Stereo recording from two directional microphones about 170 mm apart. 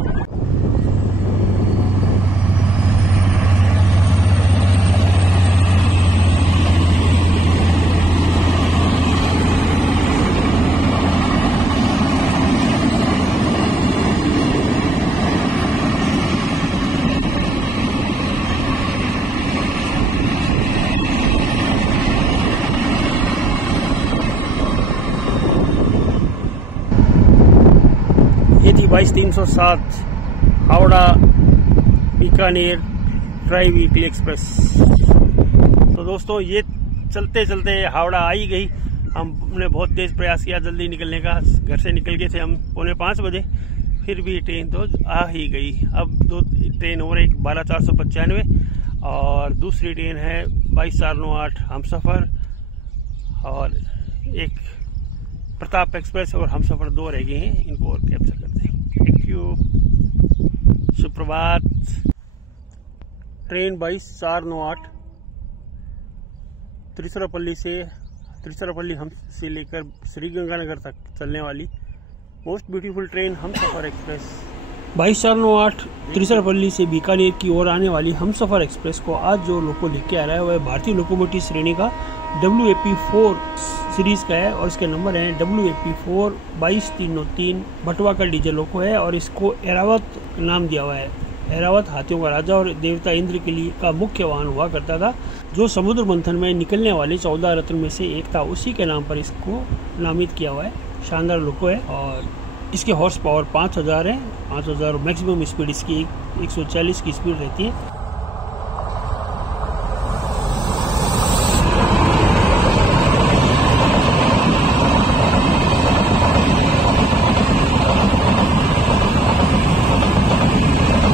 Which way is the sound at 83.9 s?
35° right (ahead or behind).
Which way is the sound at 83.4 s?
15° right (ahead or behind).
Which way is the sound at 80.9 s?
35° right (ahead or behind).